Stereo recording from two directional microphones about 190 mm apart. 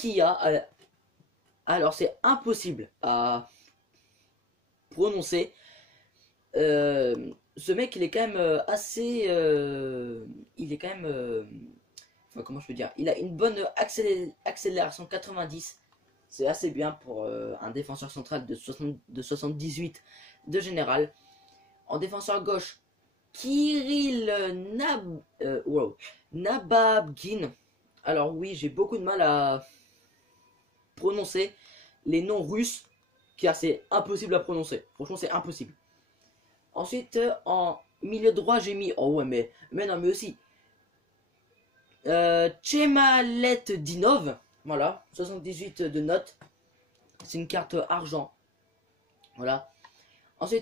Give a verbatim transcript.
qu'il y a. Alors c'est impossible à prononcer. Euh, ce mec il est quand même assez... Euh, il est quand même... Euh, enfin comment je peux dire, il a une bonne accélé accélération quatre-vingt-dix. C'est assez bien pour euh, un défenseur central de, soixante, de soixante-dix-huit de général. En défenseur gauche, Kirill Nab, euh, wow, Nababgin. Alors oui, j'ai beaucoup de mal à prononcer les noms russes, car c'est impossible à prononcer. Franchement, c'est impossible. Ensuite, en milieu droit, j'ai mis... Oh ouais, mais, mais non, mais aussi... Euh, Chemaletdinov. Voilà, soixante-dix-huit de notes. C'est une carte argent. Voilà. Ensuite,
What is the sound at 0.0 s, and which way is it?
Speech, 35° right (ahead or behind).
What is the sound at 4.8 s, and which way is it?
Speech, 35° right (ahead or behind).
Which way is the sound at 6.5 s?
30° right (ahead or behind).